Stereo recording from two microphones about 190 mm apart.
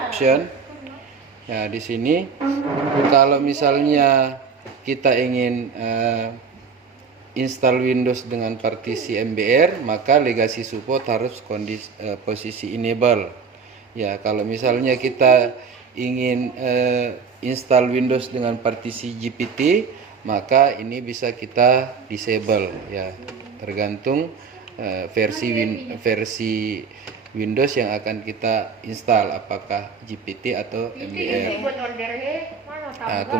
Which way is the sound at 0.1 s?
35° right (ahead or behind).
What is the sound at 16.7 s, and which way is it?
Speech, 40° right (ahead or behind).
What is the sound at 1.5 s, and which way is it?
Speech, 40° right (ahead or behind).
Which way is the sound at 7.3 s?
40° right (ahead or behind).